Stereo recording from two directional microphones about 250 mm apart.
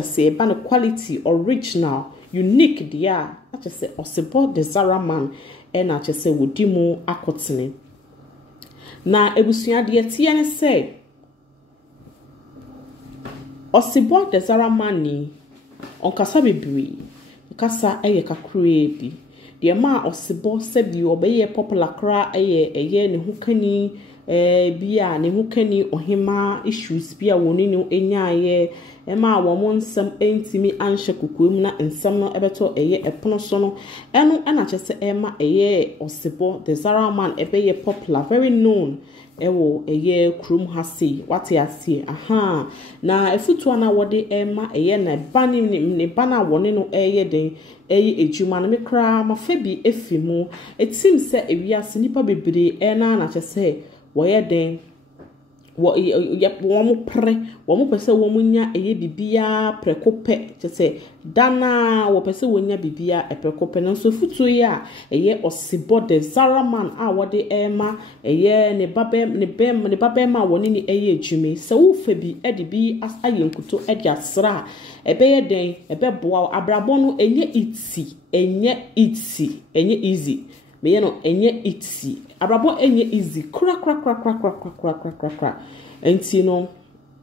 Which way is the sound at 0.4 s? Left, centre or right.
Centre.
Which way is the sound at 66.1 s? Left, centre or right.
Centre.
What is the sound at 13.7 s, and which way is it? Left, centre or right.
Speech, centre.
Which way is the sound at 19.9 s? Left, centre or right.
Centre.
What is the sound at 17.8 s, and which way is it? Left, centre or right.
Speech, left.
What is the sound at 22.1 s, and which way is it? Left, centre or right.
Speech, centre.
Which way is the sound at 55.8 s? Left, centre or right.
Centre.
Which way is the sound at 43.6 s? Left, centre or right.
Left.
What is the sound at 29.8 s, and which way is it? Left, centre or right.
Speech, centre.